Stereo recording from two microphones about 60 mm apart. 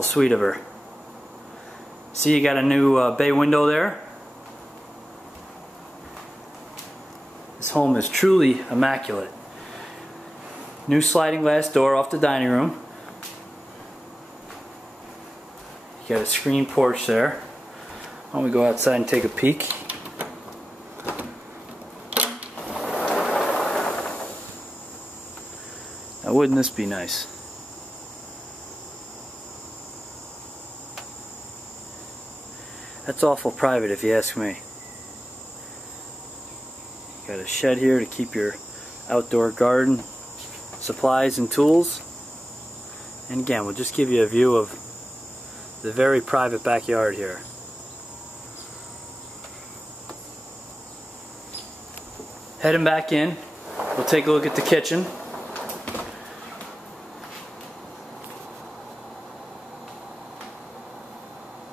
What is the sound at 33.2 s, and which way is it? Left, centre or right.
Speech, centre.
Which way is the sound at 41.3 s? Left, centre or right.
Centre.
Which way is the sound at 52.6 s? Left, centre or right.
Centre.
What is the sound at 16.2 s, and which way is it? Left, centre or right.
Speech, centre.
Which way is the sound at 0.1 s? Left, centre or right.
Centre.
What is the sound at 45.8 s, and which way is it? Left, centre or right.
Speech, centre.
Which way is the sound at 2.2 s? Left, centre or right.
Centre.